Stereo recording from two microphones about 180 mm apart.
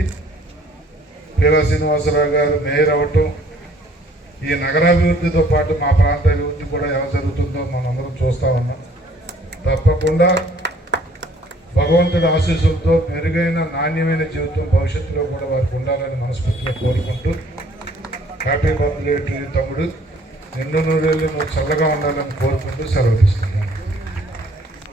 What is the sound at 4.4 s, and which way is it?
A man's voice, 65° left (ahead or behind).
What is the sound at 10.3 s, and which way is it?
Clapping, 85° right.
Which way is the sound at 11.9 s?
70° left (ahead or behind).